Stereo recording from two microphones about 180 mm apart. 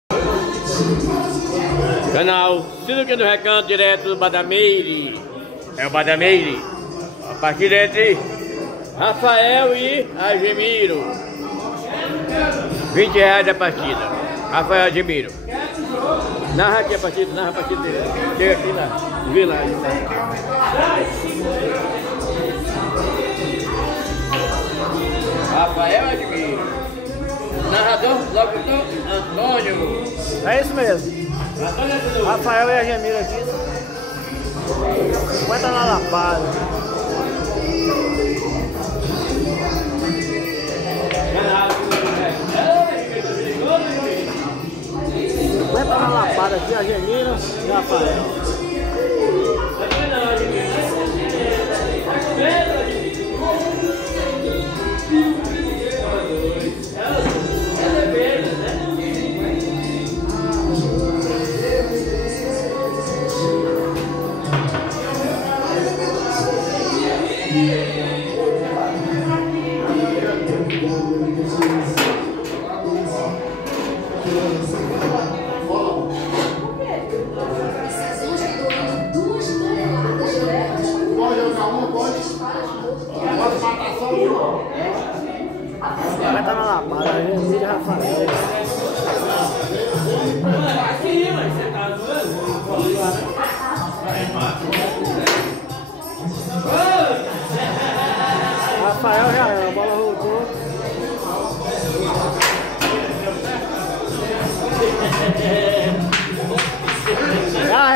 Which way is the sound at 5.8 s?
Centre (ahead or behind).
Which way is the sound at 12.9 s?
5° right (ahead or behind).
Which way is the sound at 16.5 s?
20° left (ahead or behind).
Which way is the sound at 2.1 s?
35° left (ahead or behind).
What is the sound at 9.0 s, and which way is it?
A man's voice, 30° left (ahead or behind).